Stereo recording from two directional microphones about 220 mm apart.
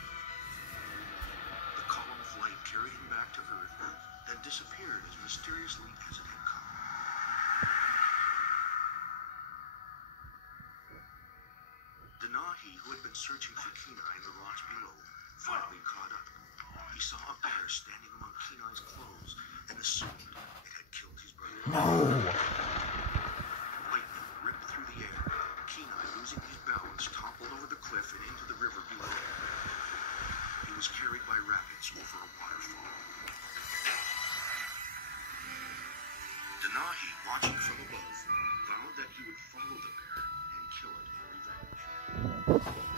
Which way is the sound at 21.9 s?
35° left (ahead or behind).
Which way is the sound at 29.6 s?
35° left (ahead or behind).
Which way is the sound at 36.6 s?
5° right (ahead or behind).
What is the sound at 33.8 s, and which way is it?
Music, 35° left (ahead or behind).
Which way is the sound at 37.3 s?
20° right (ahead or behind).